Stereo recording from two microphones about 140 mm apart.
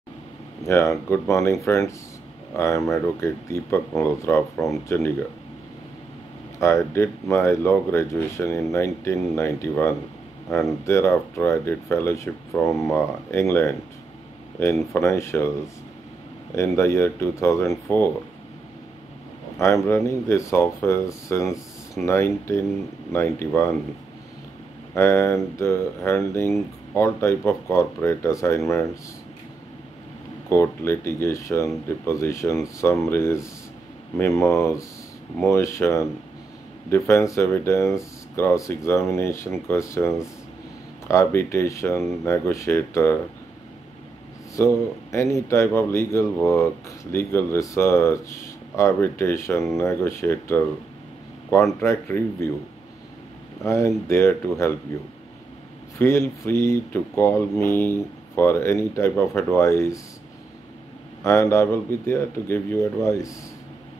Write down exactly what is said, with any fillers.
Yeah, good morning, friends. I am Advocate Deepak Malhotra from Chandigarh. I did my law graduation in nineteen ninety-one, and thereafter I did fellowship from uh, England in financials in the year two thousand four. I am running this office since nineteen ninety-one and uh, handling all type of corporate assignments, court litigation, depositions, summaries, memos, motion, defense evidence, cross-examination questions, arbitration, negotiator. So any type of legal work, legal research, arbitration, negotiator, contract review, I am there to help you. Feel free to call me for any type of advice, and I will be there to give you advice.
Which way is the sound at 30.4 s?
15° left (ahead or behind).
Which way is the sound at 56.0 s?
15° left (ahead or behind).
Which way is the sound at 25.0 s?
15° left (ahead or behind).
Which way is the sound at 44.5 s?
20° left (ahead or behind).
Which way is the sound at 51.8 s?
20° left (ahead or behind).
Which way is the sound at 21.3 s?
20° left (ahead or behind).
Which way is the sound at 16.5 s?
20° left (ahead or behind).